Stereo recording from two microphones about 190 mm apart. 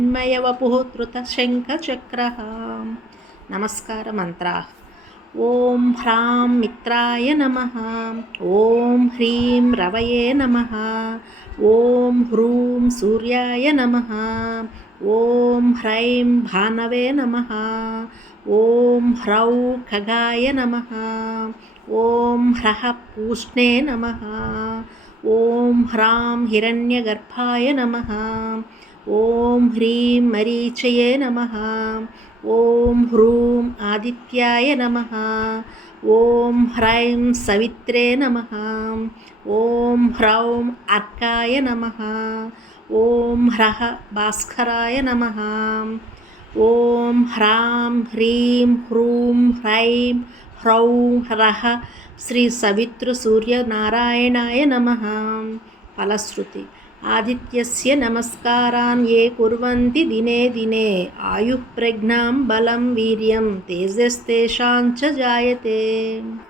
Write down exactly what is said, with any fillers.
మయవపుః ధృతశంఖచక్రః. నమస్కార మంత్రాః. ఓం హ్రాం మిత్రాయ నమః. ఓం హ్రీం రవయే నమః. ఓం హ్రూం సూర్యాయ నమః. ఓం హ్రైం భానవే నమః. ఓం హ్రౌ ఖగాయ నమః. ఓం హ్రః పూష్ణే నమః. ఓం హ్రాం హిరణ్యగర్భాయ నమః. ఓం హ్రీం మరీచయే నమః. ఓం హ్రూం ఆదిత్యాయ నమః. ఓం హ్రైం సవిత్రే నమః. ఓం హ్రౌం అర్కాయ నమః. ఓం హ్రః భాస్కరాయ నమః. ఓం హ్రాం హ్రీం హ్రూం హ్రైం హ్రౌం హ్రః శ్రీ సవితృ సూర్యనారాయణాయ నమః. ఫలశ్రుతి. ఆదిత్యస్య నమస్కారాన్ ఏ కుర్వంతి దినే దినే ఆయుః ప్రజ్ఞాం బలం వీర్యం తేజస్తేషాం చ జాయతే.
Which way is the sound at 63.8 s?
40° right (ahead or behind).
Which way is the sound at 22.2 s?
40° right (ahead or behind).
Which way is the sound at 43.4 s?
40° right (ahead or behind).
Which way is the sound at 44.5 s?
40° right (ahead or behind).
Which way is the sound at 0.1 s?
40° right (ahead or behind).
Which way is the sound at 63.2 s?
45° right (ahead or behind).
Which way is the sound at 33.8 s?
40° right (ahead or behind).